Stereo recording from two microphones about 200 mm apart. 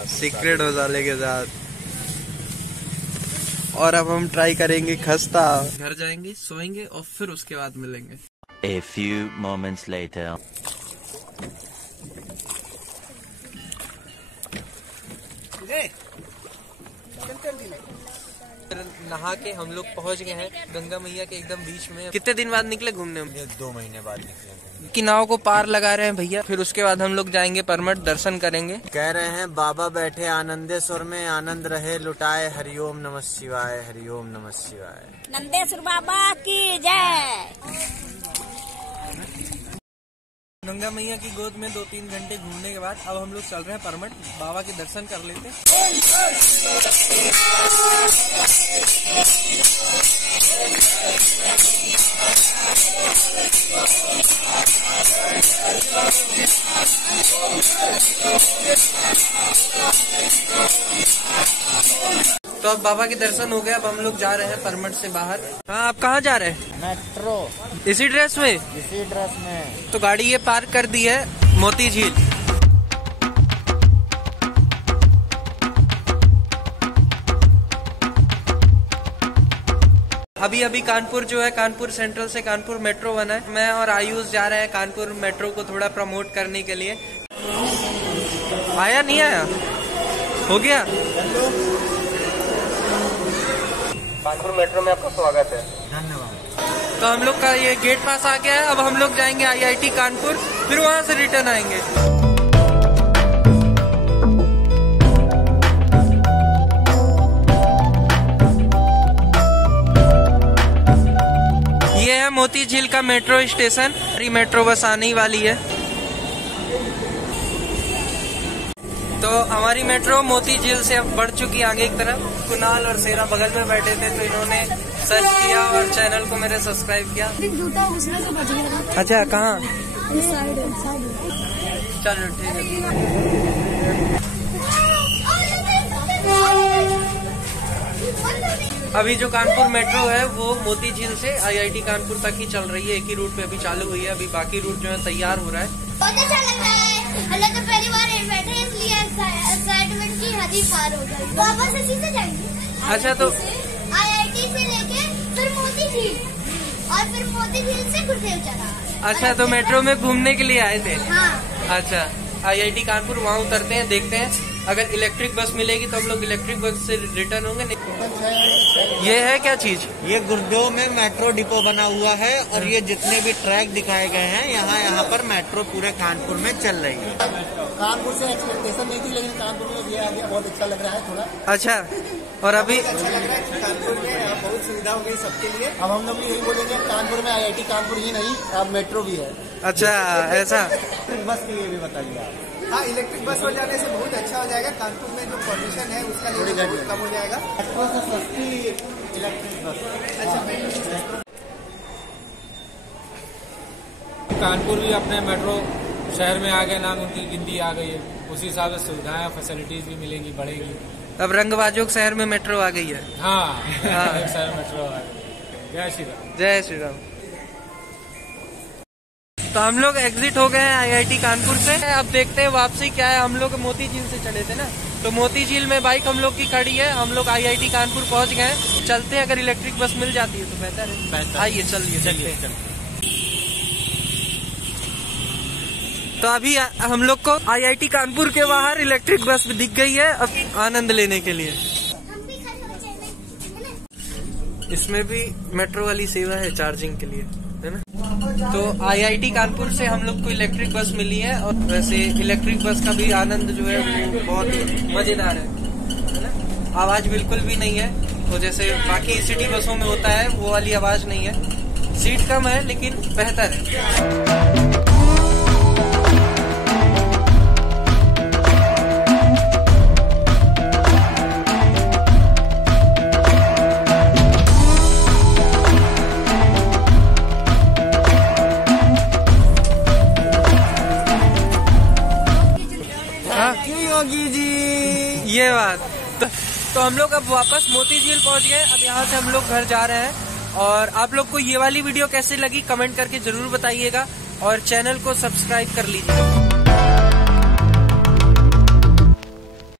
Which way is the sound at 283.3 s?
Centre (ahead or behind).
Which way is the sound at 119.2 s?
Centre (ahead or behind).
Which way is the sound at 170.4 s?
50° left (ahead or behind).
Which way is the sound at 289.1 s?
10° right (ahead or behind).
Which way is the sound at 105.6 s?
Centre (ahead or behind).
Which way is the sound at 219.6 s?
5° left (ahead or behind).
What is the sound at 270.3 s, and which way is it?
Music, centre (ahead or behind).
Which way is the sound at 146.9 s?
Centre (ahead or behind).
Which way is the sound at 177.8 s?
30° left (ahead or behind).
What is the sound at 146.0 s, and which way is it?
A child's voice, 15° left (ahead or behind).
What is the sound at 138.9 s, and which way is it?
Speech, 5° left (ahead or behind).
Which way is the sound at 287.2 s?
15° right (ahead or behind).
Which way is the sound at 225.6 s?
5° right (ahead or behind).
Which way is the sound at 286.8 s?
Centre (ahead or behind).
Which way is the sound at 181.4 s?
Centre (ahead or behind).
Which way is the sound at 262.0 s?
Centre (ahead or behind).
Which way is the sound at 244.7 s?
10° left (ahead or behind).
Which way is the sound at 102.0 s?
Centre (ahead or behind).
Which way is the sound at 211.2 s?
Centre (ahead or behind).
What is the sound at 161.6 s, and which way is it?
A man's voice, centre (ahead or behind).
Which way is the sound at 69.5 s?
Centre (ahead or behind).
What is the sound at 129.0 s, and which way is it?
Speech, 10° right (ahead or behind).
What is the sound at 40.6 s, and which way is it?
Speech, 15° left (ahead or behind).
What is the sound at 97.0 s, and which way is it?
Speech, centre (ahead or behind).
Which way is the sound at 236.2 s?
Centre (ahead or behind).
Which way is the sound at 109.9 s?
Centre (ahead or behind).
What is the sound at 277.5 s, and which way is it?
Music, centre (ahead or behind).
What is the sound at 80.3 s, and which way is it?
A man's voice, centre (ahead or behind).